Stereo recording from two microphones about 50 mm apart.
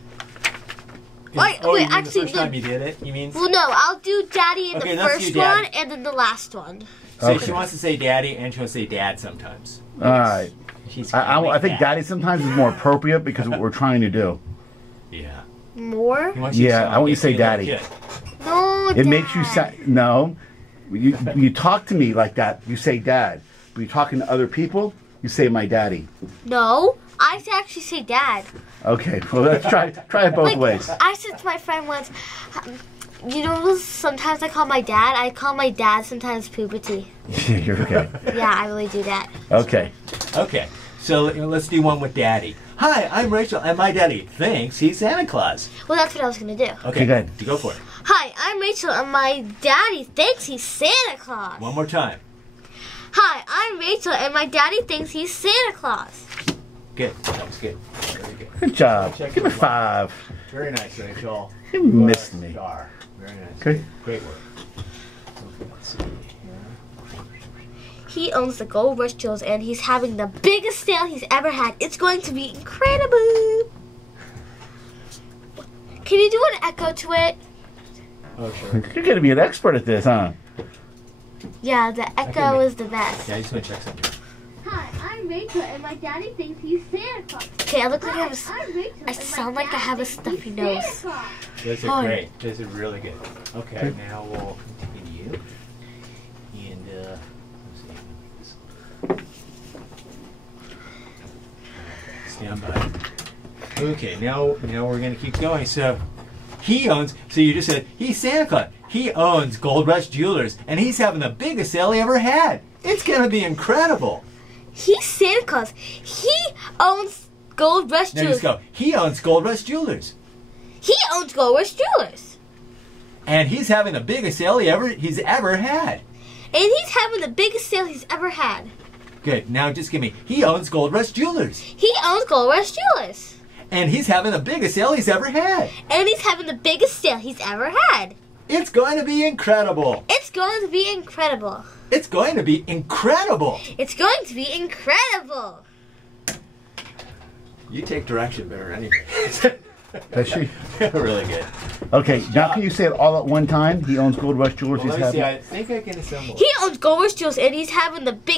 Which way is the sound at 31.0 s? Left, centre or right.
Centre.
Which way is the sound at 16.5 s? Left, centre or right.
Left.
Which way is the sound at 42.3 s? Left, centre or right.
Right.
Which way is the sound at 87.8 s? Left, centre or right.
Centre.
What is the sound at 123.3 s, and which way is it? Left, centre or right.
Speech, right.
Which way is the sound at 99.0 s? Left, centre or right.
Left.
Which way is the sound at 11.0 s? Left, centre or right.
Left.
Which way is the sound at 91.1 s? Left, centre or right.
Left.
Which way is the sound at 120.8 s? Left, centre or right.
Centre.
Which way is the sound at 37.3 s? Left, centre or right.
Left.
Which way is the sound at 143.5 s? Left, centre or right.
Centre.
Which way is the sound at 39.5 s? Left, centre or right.
Left.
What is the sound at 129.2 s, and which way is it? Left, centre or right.
Speech, right.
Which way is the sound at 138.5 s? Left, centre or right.
Right.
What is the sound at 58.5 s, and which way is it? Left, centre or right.
Speech, left.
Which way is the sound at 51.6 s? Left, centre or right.
Right.